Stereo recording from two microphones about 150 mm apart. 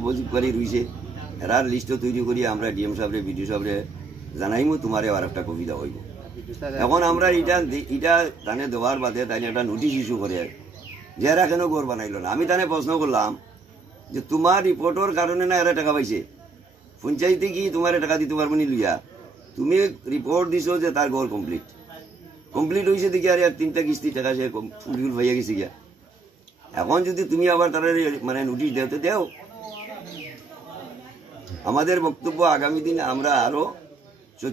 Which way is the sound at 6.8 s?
20° right (ahead or behind).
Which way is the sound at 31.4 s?
20° right (ahead or behind).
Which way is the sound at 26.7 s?
20° right (ahead or behind).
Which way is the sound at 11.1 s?
20° right (ahead or behind).